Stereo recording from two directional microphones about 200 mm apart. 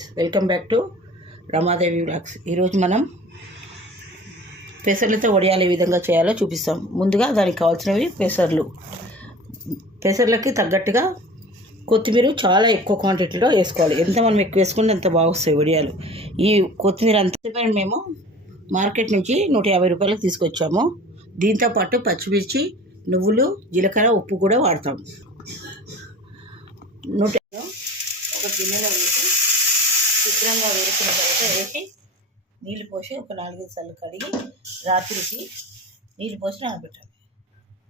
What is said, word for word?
Welcome back to Ramadevi vlogs. ఈరోజు మనం పెసర్లతో వడియాలు ఏ విధంగా చేయాలో చూపిస్తాం. ముందుగా దానికి కావాల్సినవి పెసర్లు. పెసర్లకి తగ్గట్టుగా కొత్తిమీర చాలా ఎక్కువ క్వాంటిటీలో వేసుకోవాలి. ఎంత మనం ఎక్కువ వేసుకుంటే అంత బాగా వస్తాయి వడియాలు. ఈ కొత్తిమీర అంతా మేము మార్కెట్ నుంచి నూట యాభై రూపాయలకు తీసుకొచ్చాము. దీంతోపాటు పచ్చిమిర్చి, నువ్వులు, జీలకర్ర, ఉప్పు కూడా వాడతాం. నూట ఒక గిన్నెలో వేసి శుభ్రంగా వేసిన తర్వాత వేసి నీళ్ళు పోసి ఒక నాలుగైదు సార్లు కడిగి రాత్రికి నీళ్ళు పోసి నానబెట్టాలి.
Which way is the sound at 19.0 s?
35° right (ahead or behind).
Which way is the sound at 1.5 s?
30° right (ahead or behind).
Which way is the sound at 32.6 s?
30° right (ahead or behind).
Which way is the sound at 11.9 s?
25° right (ahead or behind).